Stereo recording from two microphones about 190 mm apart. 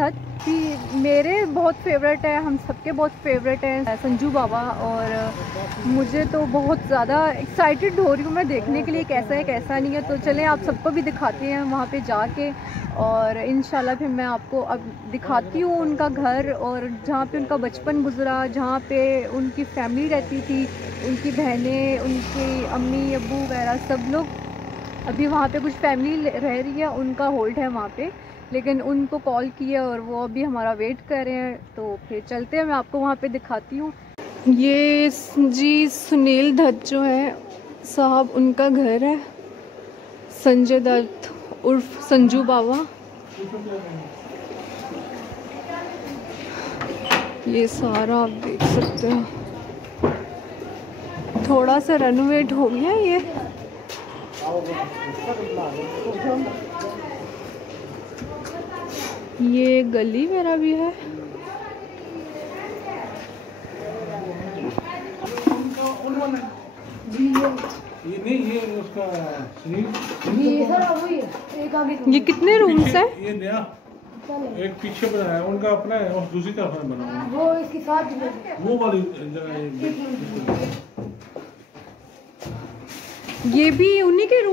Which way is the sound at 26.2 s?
Centre (ahead or behind).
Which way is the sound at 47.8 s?
30° left (ahead or behind).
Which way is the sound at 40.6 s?
20° left (ahead or behind).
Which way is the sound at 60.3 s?
25° left (ahead or behind).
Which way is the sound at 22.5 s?
Centre (ahead or behind).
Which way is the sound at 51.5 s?
20° left (ahead or behind).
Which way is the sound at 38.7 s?
25° left (ahead or behind).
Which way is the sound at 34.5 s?
10° left (ahead or behind).